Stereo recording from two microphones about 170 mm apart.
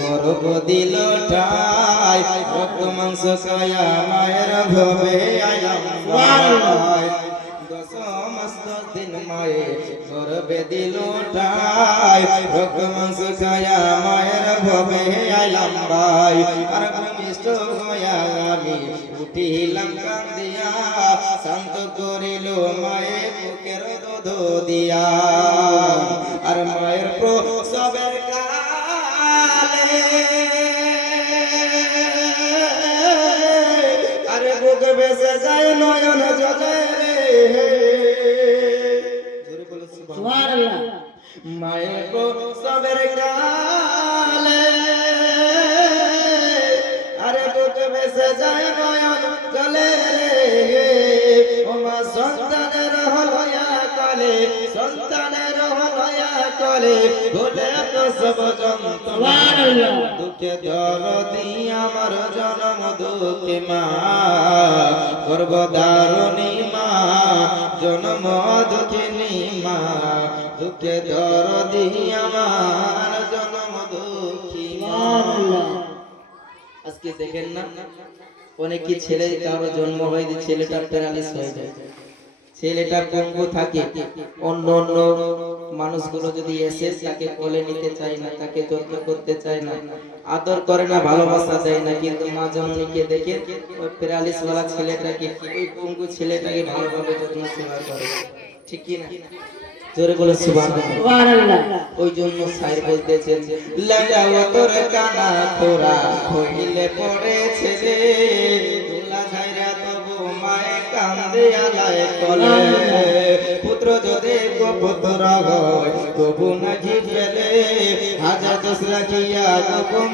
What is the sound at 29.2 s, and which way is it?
Music, 40° right (ahead or behind).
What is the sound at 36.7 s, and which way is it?
Music, 55° right (ahead or behind).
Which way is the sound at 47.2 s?
60° right (ahead or behind).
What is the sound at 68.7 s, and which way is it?
Mantra, 55° right (ahead or behind).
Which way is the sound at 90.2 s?
10° right (ahead or behind).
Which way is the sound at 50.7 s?
55° right (ahead or behind).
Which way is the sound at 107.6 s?
10° right (ahead or behind).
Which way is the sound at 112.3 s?
10° right (ahead or behind).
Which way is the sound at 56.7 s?
55° right (ahead or behind).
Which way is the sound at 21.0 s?
45° right (ahead or behind).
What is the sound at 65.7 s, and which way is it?
Carnatic music, 45° right (ahead or behind).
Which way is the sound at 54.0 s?
35° right (ahead or behind).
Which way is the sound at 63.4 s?
45° right (ahead or behind).